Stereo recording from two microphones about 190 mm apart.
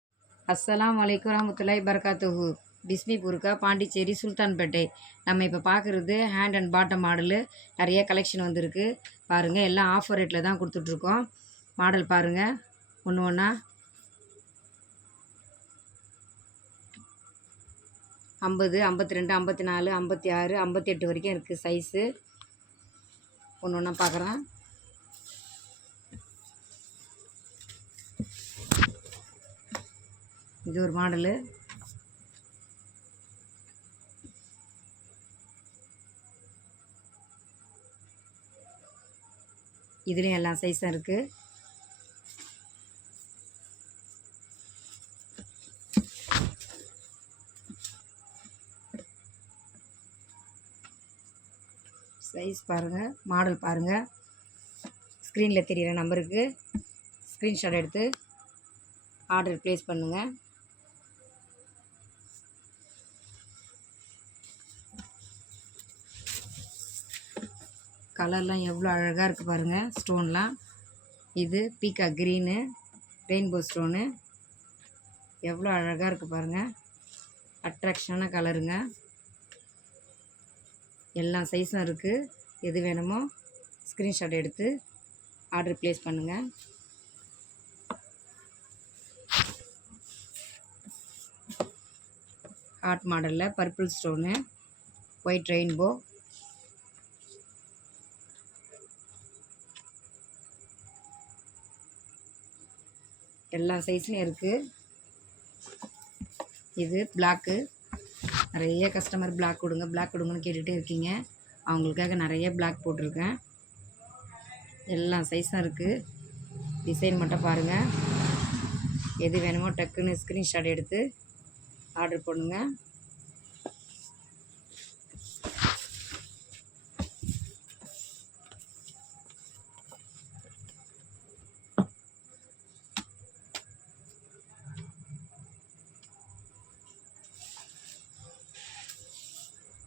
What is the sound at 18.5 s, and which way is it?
Speech, 50° left (ahead or behind).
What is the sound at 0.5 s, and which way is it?
Speech, 45° left (ahead or behind).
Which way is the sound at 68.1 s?
40° left (ahead or behind).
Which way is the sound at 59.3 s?
60° left (ahead or behind).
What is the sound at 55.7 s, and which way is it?
Speech, 60° left (ahead or behind).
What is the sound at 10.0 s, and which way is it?
Speech, 50° left (ahead or behind).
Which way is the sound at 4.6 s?
50° left (ahead or behind).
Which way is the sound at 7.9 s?
50° left (ahead or behind).